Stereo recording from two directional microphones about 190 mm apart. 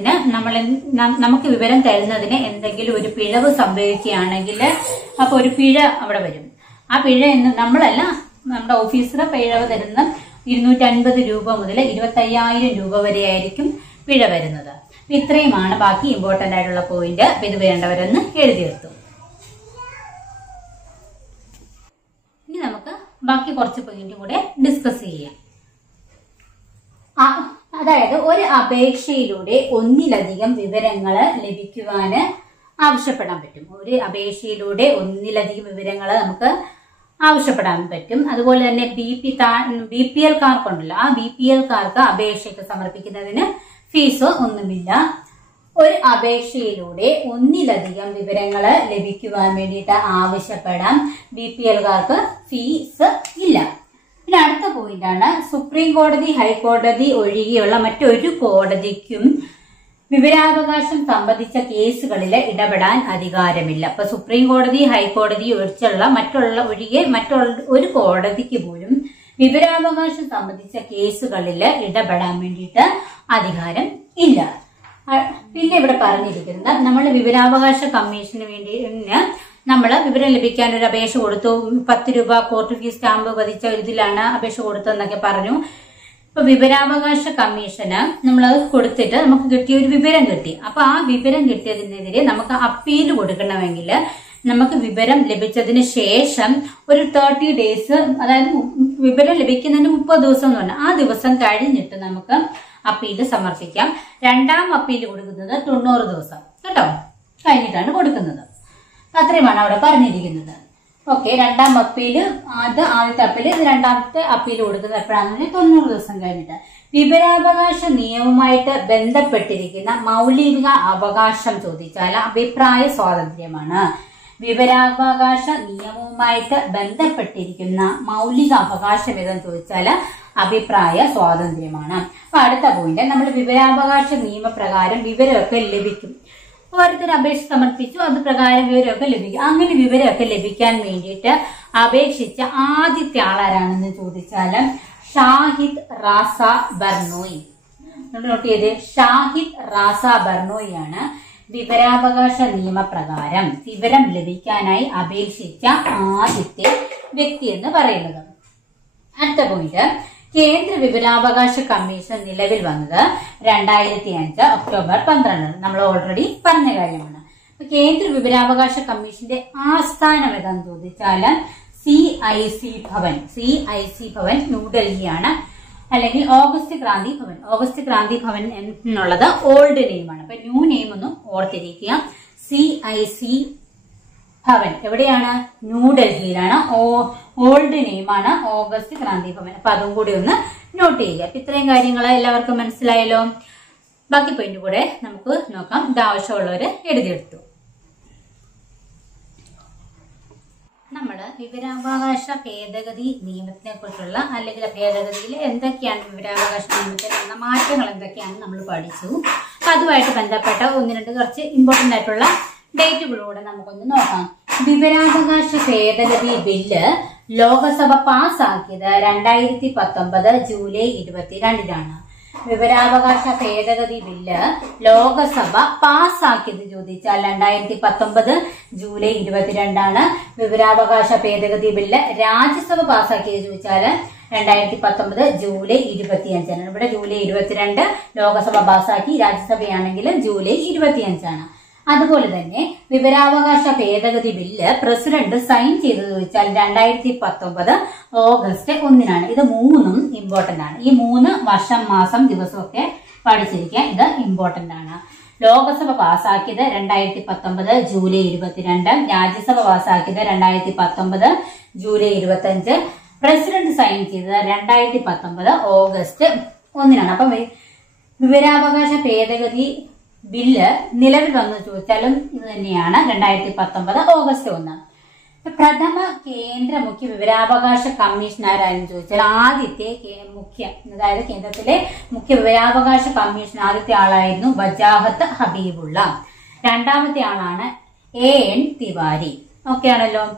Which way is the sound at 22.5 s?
5° left (ahead or behind).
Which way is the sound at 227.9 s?
10° right (ahead or behind).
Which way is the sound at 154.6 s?
10° right (ahead or behind).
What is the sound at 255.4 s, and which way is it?
A woman's voice, 10° right (ahead or behind).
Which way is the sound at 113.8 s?
20° right (ahead or behind).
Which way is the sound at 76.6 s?
20° right (ahead or behind).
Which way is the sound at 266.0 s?
20° right (ahead or behind).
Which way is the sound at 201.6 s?
Centre (ahead or behind).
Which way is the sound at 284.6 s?
5° right (ahead or behind).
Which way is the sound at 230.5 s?
15° right (ahead or behind).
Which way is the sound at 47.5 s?
15° right (ahead or behind).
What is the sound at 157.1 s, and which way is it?
A woman's voice, 20° right (ahead or behind).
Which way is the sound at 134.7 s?
20° right (ahead or behind).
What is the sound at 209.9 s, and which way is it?
A woman's voice, 10° right (ahead or behind).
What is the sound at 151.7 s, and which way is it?
A woman's voice, 10° right (ahead or behind).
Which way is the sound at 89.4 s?
5° left (ahead or behind).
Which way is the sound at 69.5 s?
10° right (ahead or behind).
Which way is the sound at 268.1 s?
10° right (ahead or behind).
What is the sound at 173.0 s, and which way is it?
A woman's voice, 15° right (ahead or behind).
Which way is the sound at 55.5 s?
15° right (ahead or behind).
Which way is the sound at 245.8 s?
10° right (ahead or behind).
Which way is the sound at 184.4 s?
10° right (ahead or behind).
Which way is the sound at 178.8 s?
5° right (ahead or behind).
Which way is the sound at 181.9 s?
10° right (ahead or behind).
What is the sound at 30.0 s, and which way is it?
A woman's voice, 10° right (ahead or behind).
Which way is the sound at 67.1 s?
5° right (ahead or behind).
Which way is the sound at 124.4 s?
10° right (ahead or behind).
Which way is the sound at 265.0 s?
5° right (ahead or behind).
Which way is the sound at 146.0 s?
20° right (ahead or behind).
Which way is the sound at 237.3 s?
10° right (ahead or behind).